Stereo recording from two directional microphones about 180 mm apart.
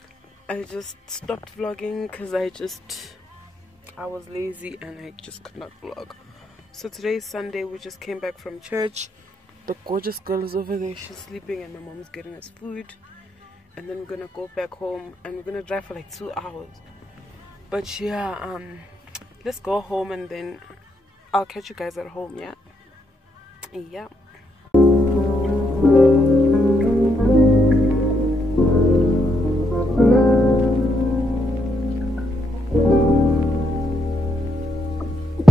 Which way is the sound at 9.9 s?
55° right (ahead or behind).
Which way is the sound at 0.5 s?
5° left (ahead or behind).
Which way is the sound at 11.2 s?
Centre (ahead or behind).